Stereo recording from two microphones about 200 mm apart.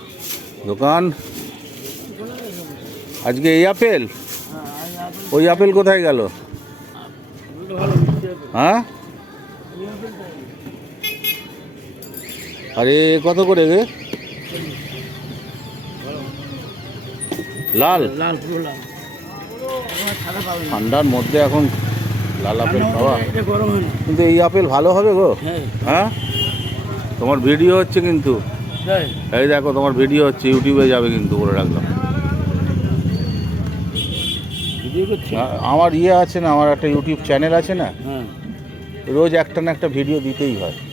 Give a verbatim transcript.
দোকান আজকে এই আপেল, ওই আপেল কোথায় গেল? হ্যাঁ, আরে কত করে রে? লাল লাল ঠান্ডার মধ্যে এখন লাল আপেল খাওয়া, কিন্তু এই আপেল ভালো হবে গো। হ্যাঁ, তোমার ভিডিও হচ্ছে কিন্তু, এই দেখো তোমার ভিডিও হচ্ছে, ইউটিউবে যাবে কিন্তু, বলে রাখলাম। আমার ইয়ে আছে না, আমার একটা ইউটিউব চ্যানেল আছে না, রোজ একটা না একটা ভিডিও দিতেই হয়।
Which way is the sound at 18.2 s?
50° right (ahead or behind).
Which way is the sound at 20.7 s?
5° left (ahead or behind).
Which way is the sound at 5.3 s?
10° right (ahead or behind).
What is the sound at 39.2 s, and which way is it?
Speech, 5° left (ahead or behind).